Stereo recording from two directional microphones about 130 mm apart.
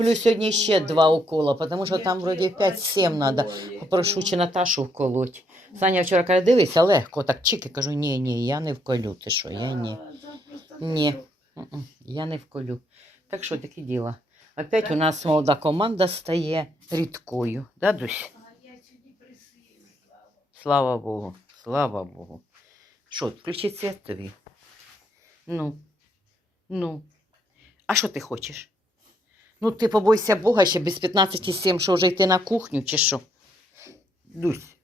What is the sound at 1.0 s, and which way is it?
Speech, 40° right (ahead or behind).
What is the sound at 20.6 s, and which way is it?
Speech, 10° right (ahead or behind).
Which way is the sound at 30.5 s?
35° right (ahead or behind).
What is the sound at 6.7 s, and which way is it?
Speech, 35° right (ahead or behind).